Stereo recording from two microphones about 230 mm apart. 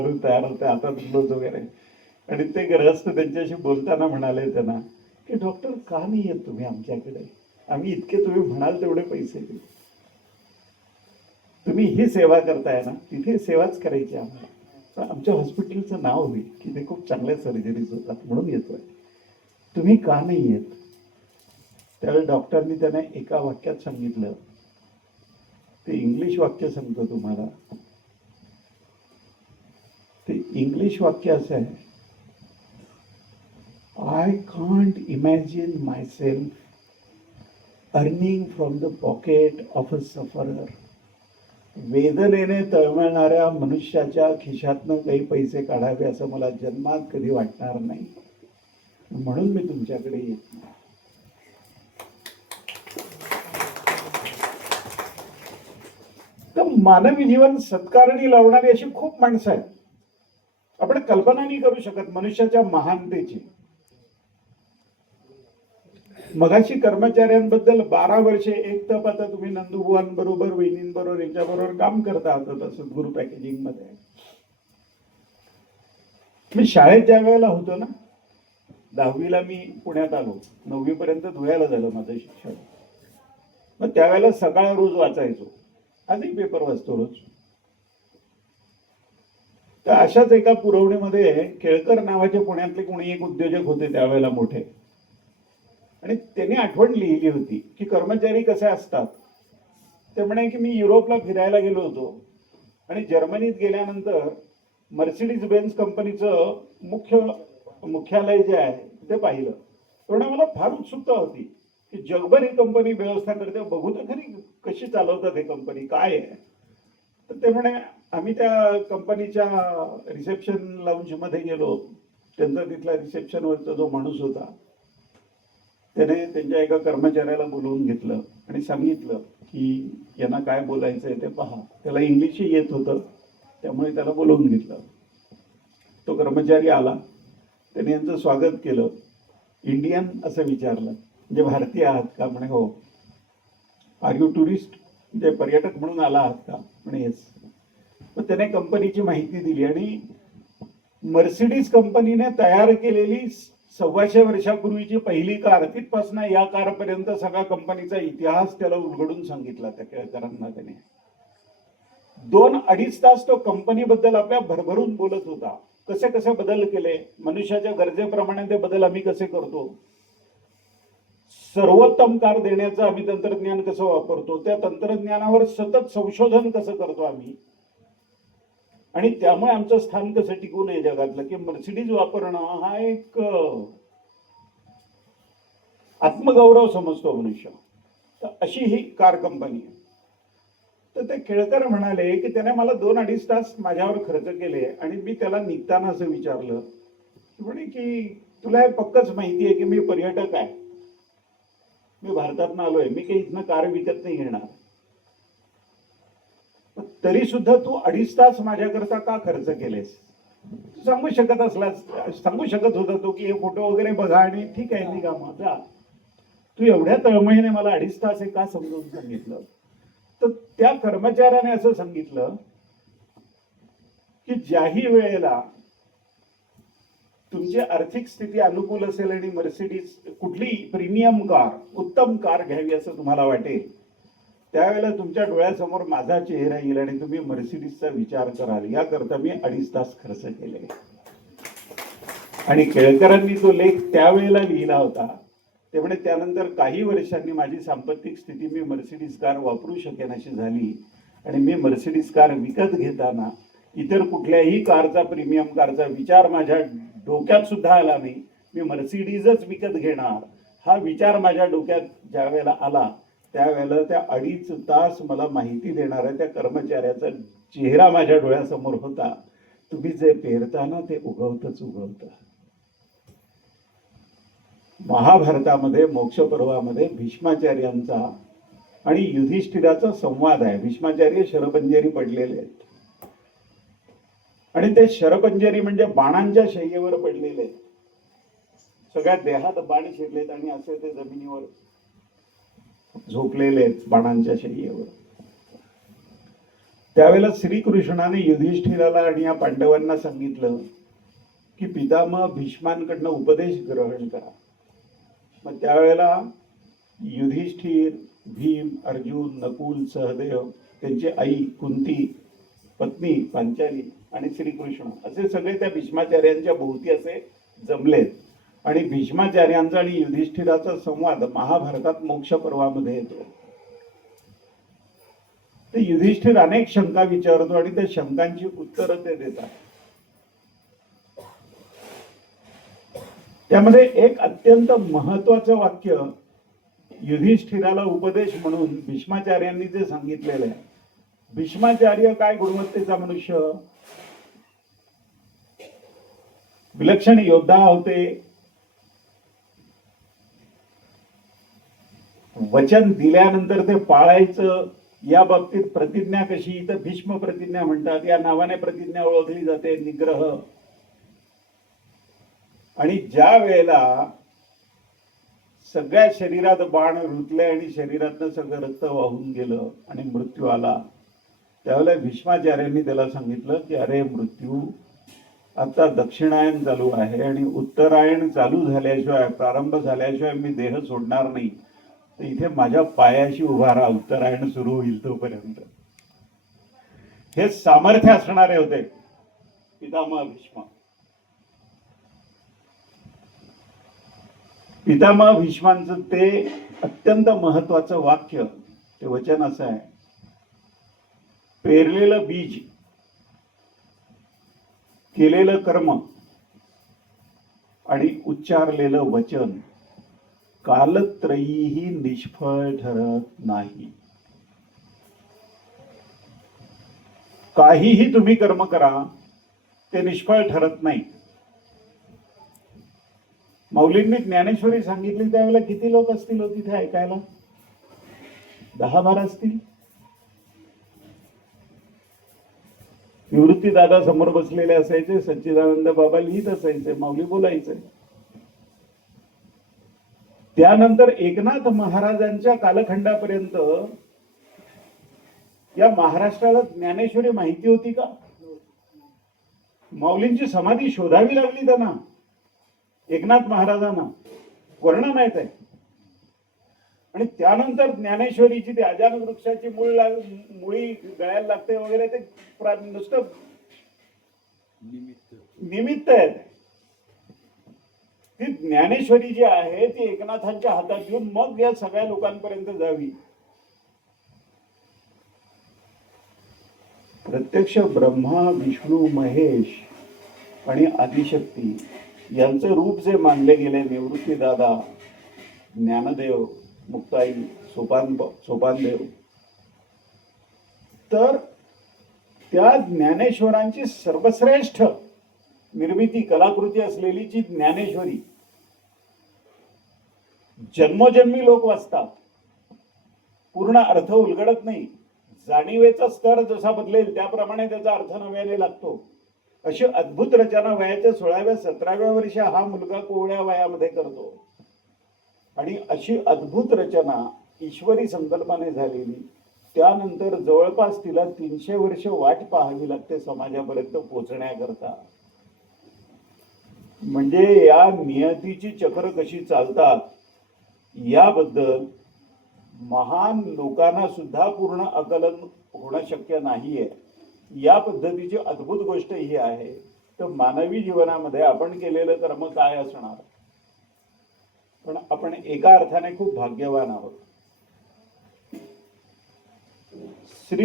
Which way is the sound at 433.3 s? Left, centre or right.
Right.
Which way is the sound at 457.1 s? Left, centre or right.
Right.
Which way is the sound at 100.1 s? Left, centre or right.
Right.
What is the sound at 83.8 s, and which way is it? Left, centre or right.
Speech, right.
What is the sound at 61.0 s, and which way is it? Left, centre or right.
Speech, right.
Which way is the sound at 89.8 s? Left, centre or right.
Right.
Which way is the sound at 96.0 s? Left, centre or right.
Right.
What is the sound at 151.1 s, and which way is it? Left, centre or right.
A man's voice, right.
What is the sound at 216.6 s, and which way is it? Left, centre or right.
A man's voice, right.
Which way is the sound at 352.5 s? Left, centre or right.
Right.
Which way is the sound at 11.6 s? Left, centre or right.
Right.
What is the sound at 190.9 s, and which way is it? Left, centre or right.
Speech, right.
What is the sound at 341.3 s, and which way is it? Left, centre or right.
A man's voice, right.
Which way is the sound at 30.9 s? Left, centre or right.
Right.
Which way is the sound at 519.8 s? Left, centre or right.
Right.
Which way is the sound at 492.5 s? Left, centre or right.
Right.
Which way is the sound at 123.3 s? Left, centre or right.
Right.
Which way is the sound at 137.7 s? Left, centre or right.
Right.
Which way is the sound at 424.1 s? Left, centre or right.
Right.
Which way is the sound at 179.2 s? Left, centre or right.
Right.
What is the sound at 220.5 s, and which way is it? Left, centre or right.
A man's voice, right.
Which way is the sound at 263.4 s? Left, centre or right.
Right.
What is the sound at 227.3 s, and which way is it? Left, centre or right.
A man's voice, right.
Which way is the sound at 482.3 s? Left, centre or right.
Right.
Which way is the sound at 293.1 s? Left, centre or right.
Right.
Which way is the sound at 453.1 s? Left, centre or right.
Right.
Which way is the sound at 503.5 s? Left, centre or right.
Right.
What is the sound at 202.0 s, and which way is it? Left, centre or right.
Speech, right.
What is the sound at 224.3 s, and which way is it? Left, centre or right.
A man's voice, right.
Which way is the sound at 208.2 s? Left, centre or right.
Right.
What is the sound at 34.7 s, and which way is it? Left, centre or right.
Speech, right.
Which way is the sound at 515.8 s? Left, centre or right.
Right.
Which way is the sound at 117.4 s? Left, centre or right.
Right.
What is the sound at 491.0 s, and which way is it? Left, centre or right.
Speech, right.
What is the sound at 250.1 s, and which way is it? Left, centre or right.
A man's voice, right.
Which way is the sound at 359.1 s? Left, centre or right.
Right.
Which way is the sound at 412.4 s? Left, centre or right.
Right.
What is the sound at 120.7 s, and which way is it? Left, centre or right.
A man's voice, right.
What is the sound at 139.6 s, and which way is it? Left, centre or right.
A man's voice, right.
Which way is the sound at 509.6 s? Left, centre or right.
Right.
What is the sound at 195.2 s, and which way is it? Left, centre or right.
Speech, right.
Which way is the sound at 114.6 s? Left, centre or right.
Right.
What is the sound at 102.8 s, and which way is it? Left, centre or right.
Speech, right.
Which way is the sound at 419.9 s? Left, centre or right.
Right.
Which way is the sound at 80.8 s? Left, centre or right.
Right.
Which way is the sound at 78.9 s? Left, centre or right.
Right.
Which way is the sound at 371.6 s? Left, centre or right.
Right.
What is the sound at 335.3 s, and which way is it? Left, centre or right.
A man's voice, right.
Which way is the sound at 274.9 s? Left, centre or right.
Right.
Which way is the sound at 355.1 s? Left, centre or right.
Right.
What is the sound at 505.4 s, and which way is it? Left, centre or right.
A man's voice, right.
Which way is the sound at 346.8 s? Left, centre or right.
Right.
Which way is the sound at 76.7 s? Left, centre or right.
Right.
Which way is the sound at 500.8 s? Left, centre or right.
Right.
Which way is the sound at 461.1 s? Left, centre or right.
Right.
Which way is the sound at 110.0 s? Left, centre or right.
Right.